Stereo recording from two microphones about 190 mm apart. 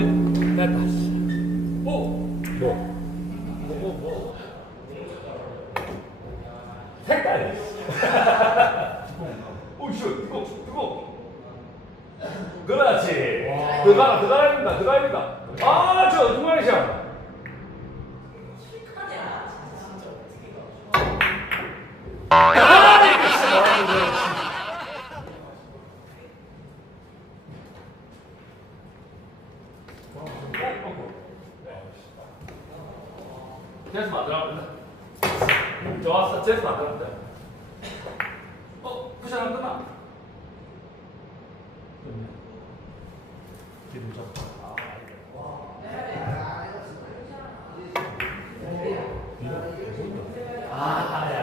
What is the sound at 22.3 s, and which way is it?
Music, centre (ahead or behind).